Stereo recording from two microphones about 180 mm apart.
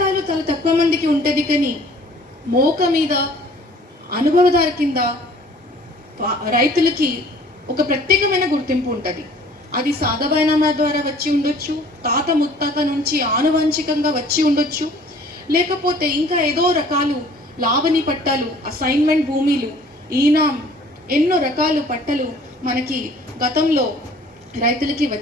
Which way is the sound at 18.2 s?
55° right (ahead or behind).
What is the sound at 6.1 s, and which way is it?
A woman's voice, 55° right (ahead or behind).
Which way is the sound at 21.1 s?
55° right (ahead or behind).